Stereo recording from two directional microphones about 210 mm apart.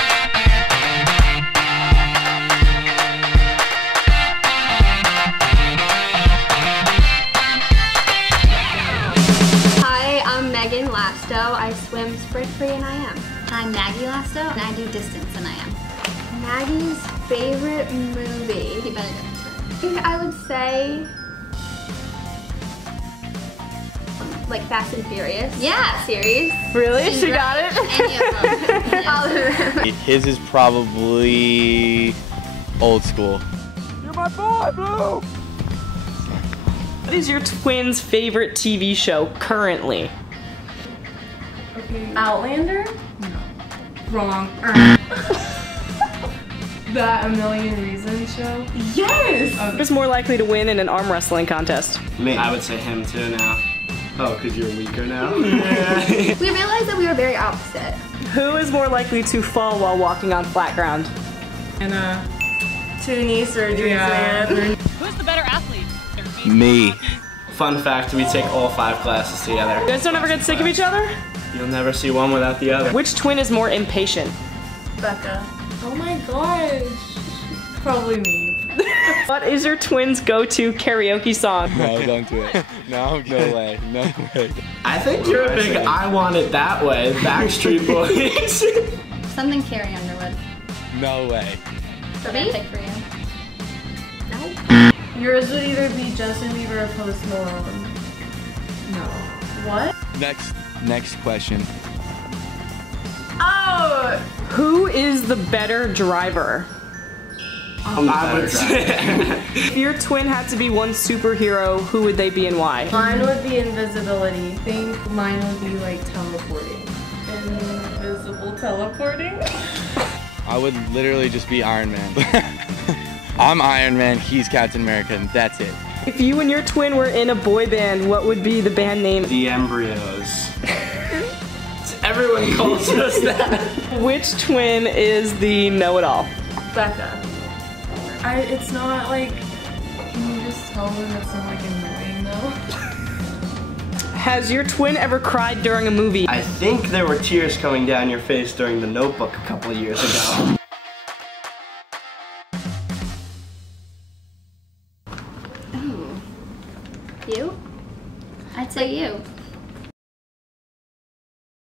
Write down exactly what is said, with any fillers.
I swim sprint free and I M. I'm Maggie Lasto and I do distance and I M. Maggie's favorite movie. You better get into it. I think I would say like Fast and Furious. Yeah. Series. Really? She's she got it? Any of them. All of them. His is probably Old School. You're my boy, Blue! What is your twins' favorite T V show currently? Outlander? No. Wrong. That A Million Reasons show? Yes! Okay. Who's more likely to win in an arm wrestling contest? Me. I would say him too now. Oh, because you're weaker now? Yeah. We realized that we were very opposite. Who is more likely to fall while walking on flat ground? And uh, two knee surgeries, yeah. Man. Who's the better athlete? Me. Fun fact, we take all five classes together. You guys don't ever get sick of each other? You'll never see one without the other. Which twin is more impatient? Becca. Oh my gosh. Probably me. What is your twin's go-to karaoke song? No, don't do it. No, no way. No way. I think you're a big I Want It That Way, Backstreet Boys. Something Carrie Underwood. No way. Romantic for you. No. Yours would either be Justin Bieber or Post Malone. No. What? Next. Next question. Oh! Who is the better driver? I'm the I would say. If your twin had to be one superhero, who would they be and why? Mine would be invisibility. I think mine would be like teleporting. Invisible teleporting? I would literally just be Iron Man. I'm Iron Man, he's Captain America, and that's it. If you and your twin were in a boy band, what would be the band name? The Embryos. Everyone calls us that. Which twin is the know-it-all? Becca. I, it's not like, can you just tell them it's not like annoying though? Has your twin ever cried during a movie? I think there were tears coming down your face during The Notebook a couple of years ago. You? I'd say you.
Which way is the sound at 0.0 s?
Centre (ahead or behind).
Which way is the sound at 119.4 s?
Centre (ahead or behind).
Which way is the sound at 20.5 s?
5° left (ahead or behind).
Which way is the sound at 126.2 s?
15° left (ahead or behind).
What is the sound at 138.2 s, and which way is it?
Speech, centre (ahead or behind).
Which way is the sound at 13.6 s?
Centre (ahead or behind).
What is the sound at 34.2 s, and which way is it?
A woman's voice, centre (ahead or behind).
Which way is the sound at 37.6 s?
5° left (ahead or behind).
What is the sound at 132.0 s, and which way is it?
Speech, centre (ahead or behind).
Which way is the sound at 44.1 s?
Centre (ahead or behind).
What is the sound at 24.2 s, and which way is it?
A woman's voice, centre (ahead or behind).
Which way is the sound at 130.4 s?
Centre (ahead or behind).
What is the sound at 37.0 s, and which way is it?
Speech, 15° left (ahead or behind).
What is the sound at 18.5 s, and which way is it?
Speech, centre (ahead or behind).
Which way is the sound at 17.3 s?
Centre (ahead or behind).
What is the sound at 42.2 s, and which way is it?
A woman's voice, 5° left (ahead or behind).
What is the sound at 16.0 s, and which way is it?
Music, centre (ahead or behind).